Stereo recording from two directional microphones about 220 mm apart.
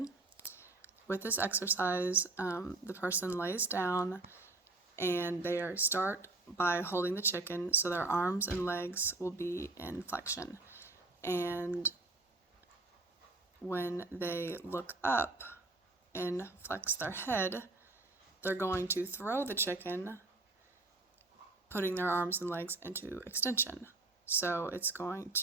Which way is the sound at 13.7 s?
10° left (ahead or behind).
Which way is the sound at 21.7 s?
10° left (ahead or behind).